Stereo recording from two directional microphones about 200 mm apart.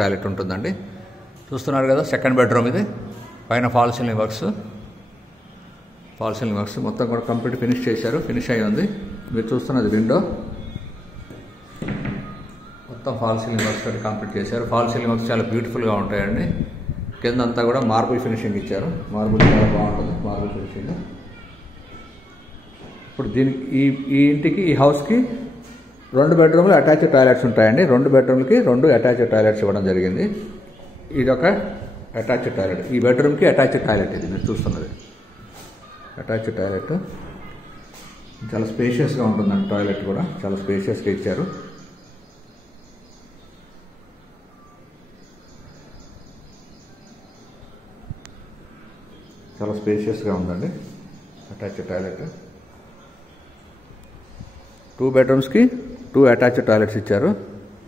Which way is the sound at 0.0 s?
Centre (ahead or behind).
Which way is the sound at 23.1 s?
10° left (ahead or behind).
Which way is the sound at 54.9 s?
5° left (ahead or behind).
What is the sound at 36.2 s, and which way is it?
Speech, 15° left (ahead or behind).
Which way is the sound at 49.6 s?
Centre (ahead or behind).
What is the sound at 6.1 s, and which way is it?
A man's voice, centre (ahead or behind).